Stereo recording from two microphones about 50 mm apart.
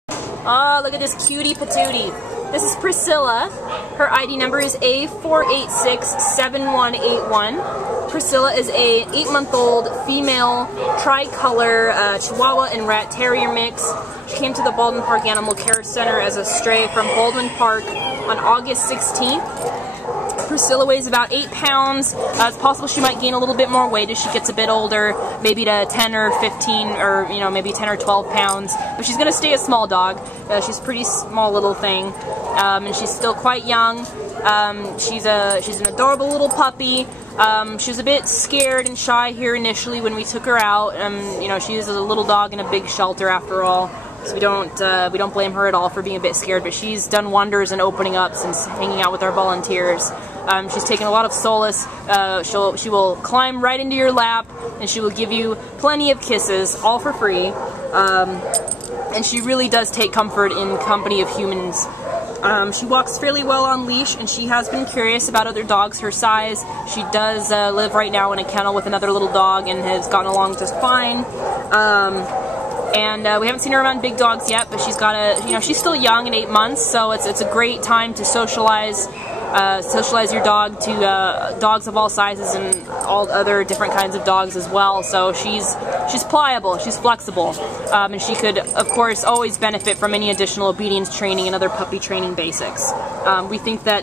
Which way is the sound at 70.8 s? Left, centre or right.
Left.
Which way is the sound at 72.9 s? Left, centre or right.
Left.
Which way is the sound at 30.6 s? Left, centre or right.
Left.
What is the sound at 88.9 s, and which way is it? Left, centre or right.
Speech, centre.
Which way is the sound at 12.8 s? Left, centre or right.
Left.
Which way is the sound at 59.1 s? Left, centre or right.
Left.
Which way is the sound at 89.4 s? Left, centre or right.
Left.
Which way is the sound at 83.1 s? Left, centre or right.
Left.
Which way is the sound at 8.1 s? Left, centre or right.
Left.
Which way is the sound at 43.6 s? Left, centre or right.
Left.